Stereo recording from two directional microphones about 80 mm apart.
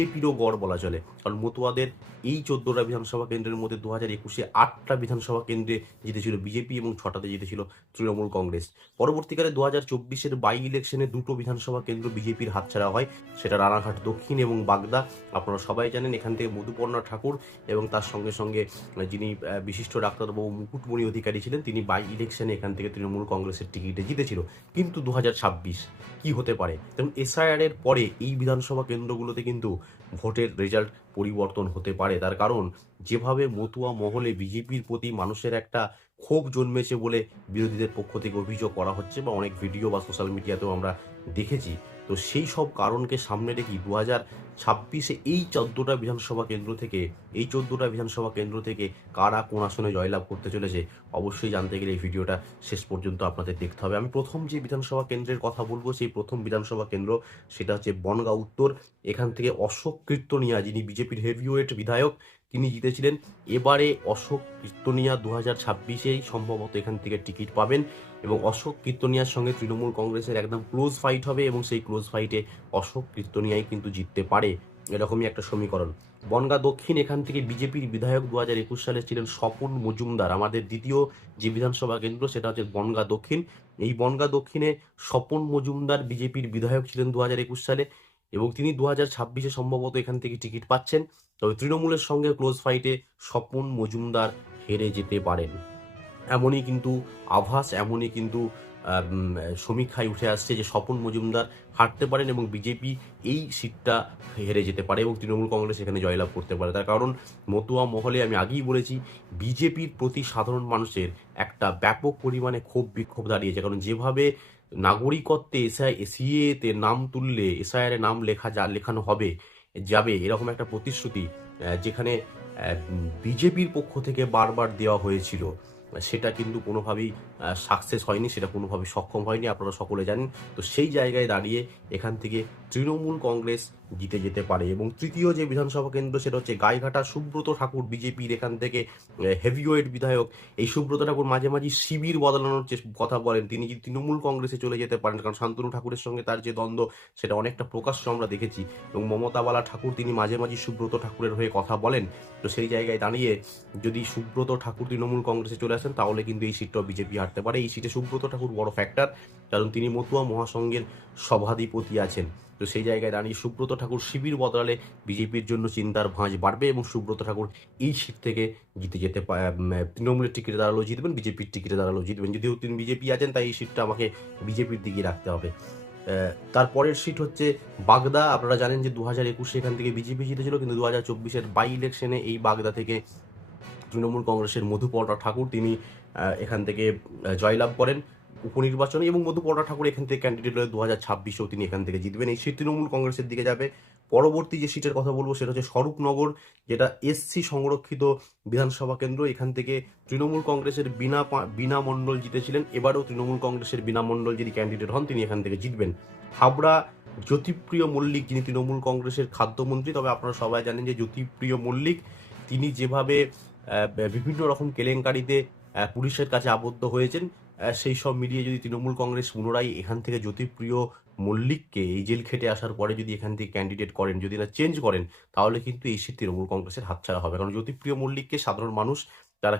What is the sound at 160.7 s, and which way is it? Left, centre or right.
Speech, left.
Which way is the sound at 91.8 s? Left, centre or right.
Left.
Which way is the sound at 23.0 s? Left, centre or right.
Left.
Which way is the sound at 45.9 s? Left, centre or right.
Left.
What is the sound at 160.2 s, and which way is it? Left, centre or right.
Speech, left.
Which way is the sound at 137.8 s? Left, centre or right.
Left.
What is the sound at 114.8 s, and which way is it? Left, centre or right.
A man's voice, left.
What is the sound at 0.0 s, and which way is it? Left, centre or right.
Speech, left.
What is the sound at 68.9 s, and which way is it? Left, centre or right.
Speech, left.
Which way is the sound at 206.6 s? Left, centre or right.
Left.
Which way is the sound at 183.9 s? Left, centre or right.
Left.